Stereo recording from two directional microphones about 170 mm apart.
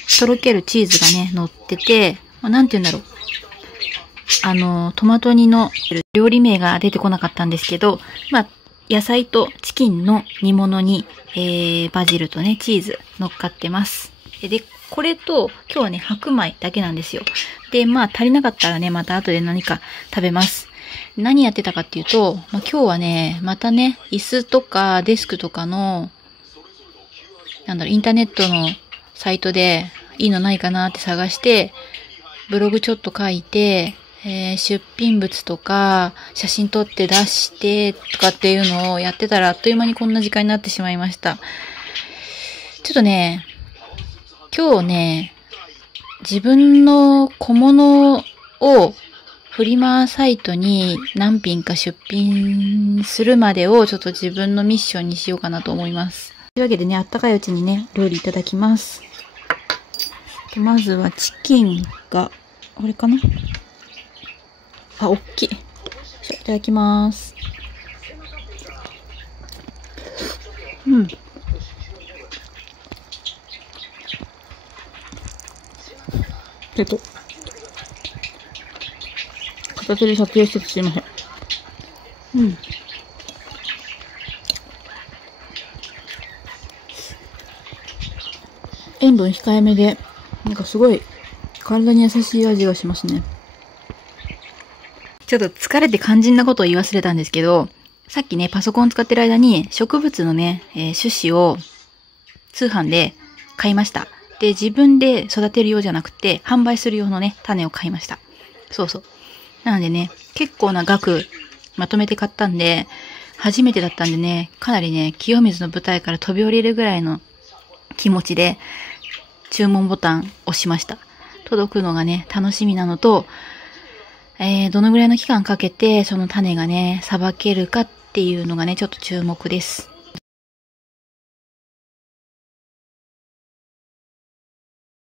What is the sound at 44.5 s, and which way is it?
Speech, centre (ahead or behind).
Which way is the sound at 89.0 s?
30° left (ahead or behind).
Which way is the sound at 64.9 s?
35° left (ahead or behind).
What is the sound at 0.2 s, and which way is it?
Speech, centre (ahead or behind).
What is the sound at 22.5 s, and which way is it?
Speech, centre (ahead or behind).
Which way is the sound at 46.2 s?
5° left (ahead or behind).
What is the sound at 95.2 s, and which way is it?
Speech, 5° right (ahead or behind).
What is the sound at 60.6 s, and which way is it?
Speech, 75° left (ahead or behind).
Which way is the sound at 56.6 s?
15° left (ahead or behind).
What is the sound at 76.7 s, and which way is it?
Speech, 30° left (ahead or behind).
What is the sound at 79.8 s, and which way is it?
Speech, 30° left (ahead or behind).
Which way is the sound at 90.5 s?
20° left (ahead or behind).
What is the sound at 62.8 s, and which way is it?
Speech, 40° left (ahead or behind).